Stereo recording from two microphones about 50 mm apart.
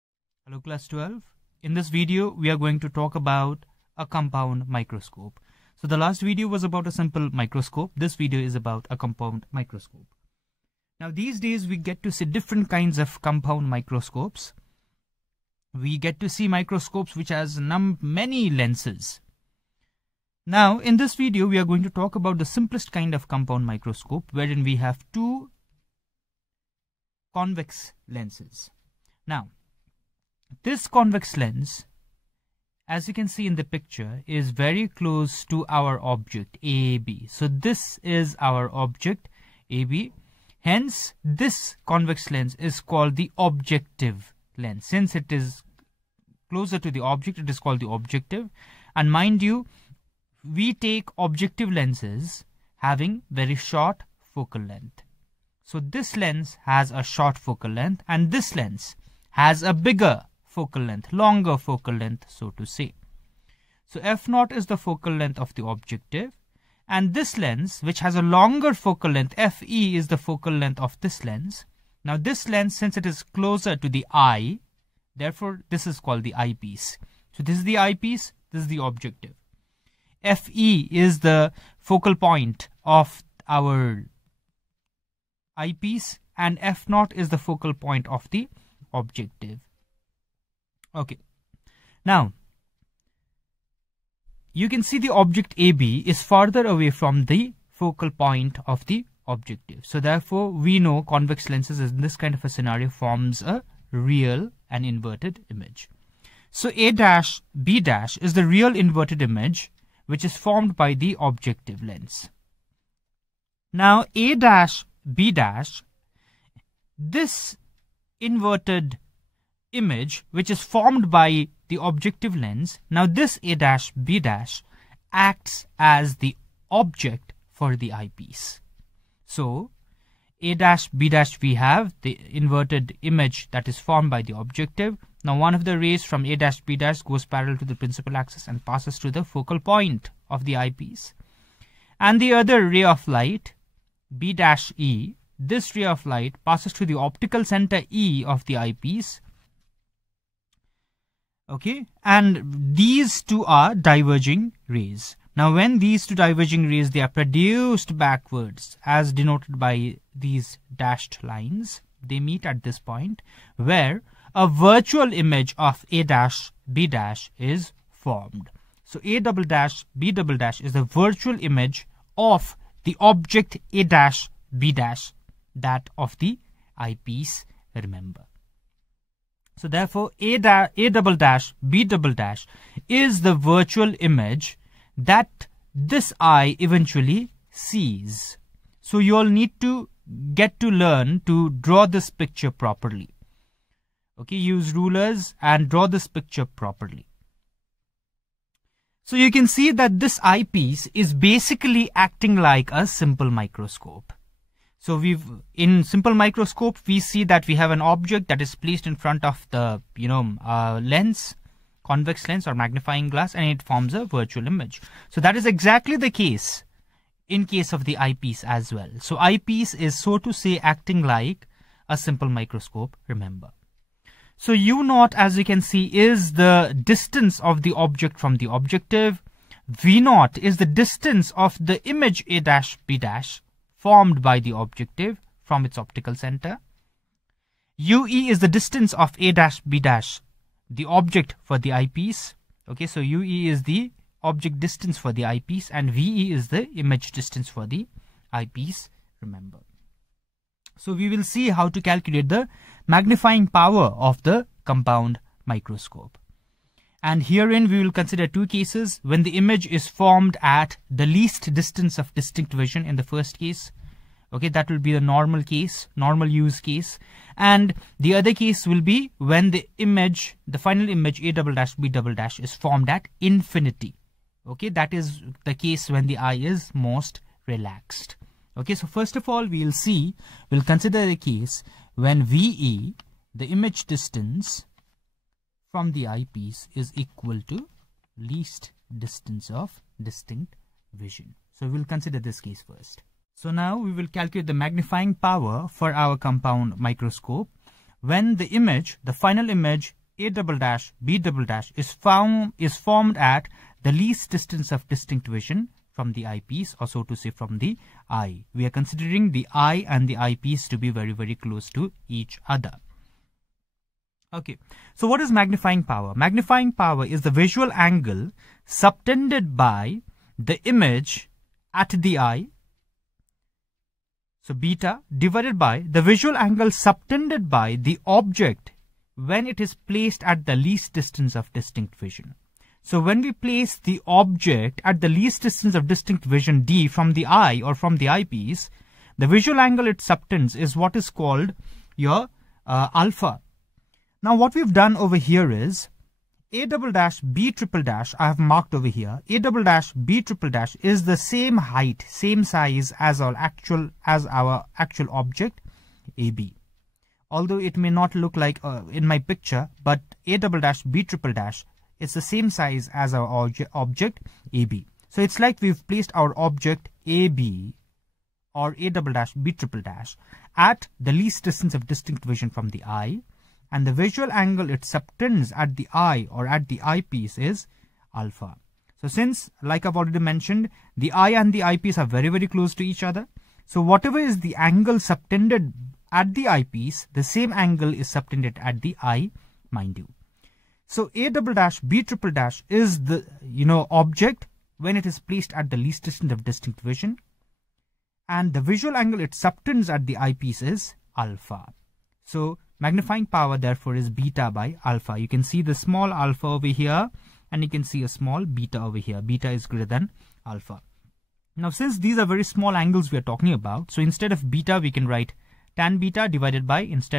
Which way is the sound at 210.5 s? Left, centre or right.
Centre.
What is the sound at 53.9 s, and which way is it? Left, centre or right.
Speech, centre.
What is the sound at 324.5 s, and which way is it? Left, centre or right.
Speech, left.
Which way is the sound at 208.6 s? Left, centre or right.
Centre.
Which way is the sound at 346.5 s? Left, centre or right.
Left.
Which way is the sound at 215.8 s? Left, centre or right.
Centre.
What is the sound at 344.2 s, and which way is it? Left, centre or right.
Speech, left.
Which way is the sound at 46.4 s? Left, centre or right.
Centre.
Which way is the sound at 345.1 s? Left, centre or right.
Left.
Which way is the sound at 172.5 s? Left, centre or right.
Centre.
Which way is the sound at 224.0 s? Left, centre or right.
Left.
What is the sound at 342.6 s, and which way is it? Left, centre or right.
Speech, left.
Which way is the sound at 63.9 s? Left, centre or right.
Centre.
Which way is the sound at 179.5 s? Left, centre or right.
Left.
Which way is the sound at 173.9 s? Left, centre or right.
Left.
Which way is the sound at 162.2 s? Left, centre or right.
Left.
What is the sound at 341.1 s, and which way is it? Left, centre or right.
Speech, centre.